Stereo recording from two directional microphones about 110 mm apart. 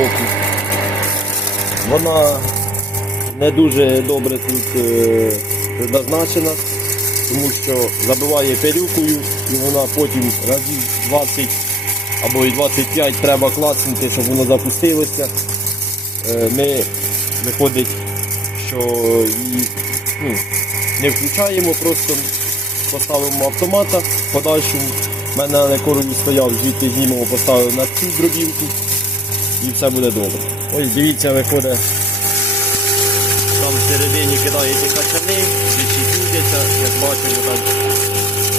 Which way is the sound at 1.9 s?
30° left (ahead or behind).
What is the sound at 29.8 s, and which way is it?
Speech, 15° left (ahead or behind).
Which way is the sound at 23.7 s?
10° left (ahead or behind).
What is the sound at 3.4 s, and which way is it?
Speech, 20° left (ahead or behind).